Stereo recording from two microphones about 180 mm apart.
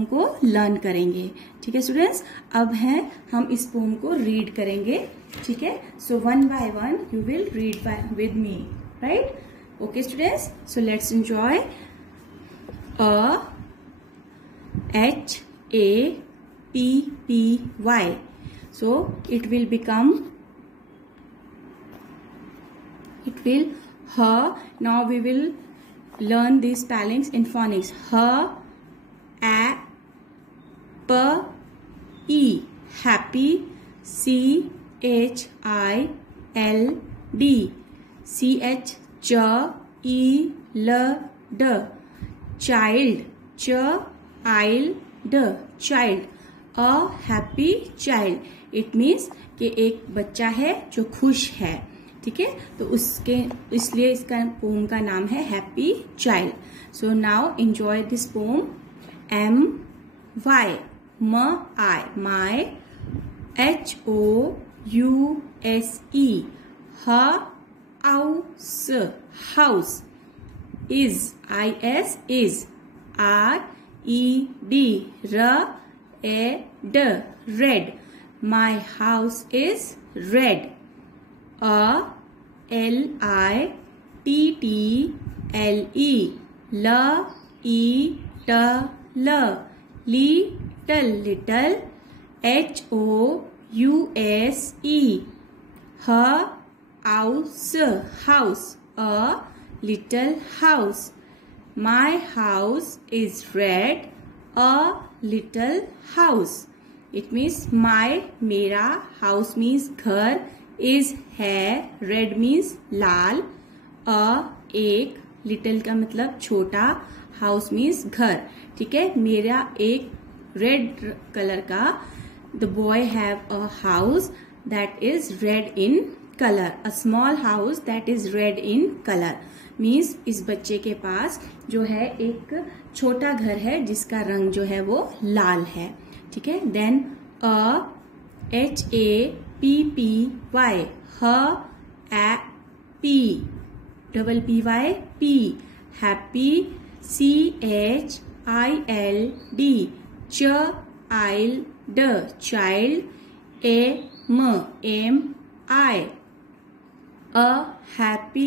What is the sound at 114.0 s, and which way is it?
A woman's voice, 60° right (ahead or behind).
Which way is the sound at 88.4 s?
55° right (ahead or behind).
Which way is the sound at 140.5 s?
55° right (ahead or behind).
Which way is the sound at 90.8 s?
55° right (ahead or behind).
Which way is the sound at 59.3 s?
55° right (ahead or behind).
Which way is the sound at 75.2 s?
55° right (ahead or behind).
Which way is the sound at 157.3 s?
55° right (ahead or behind).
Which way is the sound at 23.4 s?
50° right (ahead or behind).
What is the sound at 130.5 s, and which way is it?
A woman's voice, 60° right (ahead or behind).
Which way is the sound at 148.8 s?
60° right (ahead or behind).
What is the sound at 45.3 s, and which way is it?
Speech, 55° right (ahead or behind).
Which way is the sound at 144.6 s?
55° right (ahead or behind).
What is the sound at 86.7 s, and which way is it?
A woman's voice, 55° right (ahead or behind).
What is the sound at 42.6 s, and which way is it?
A woman's voice, 55° right (ahead or behind).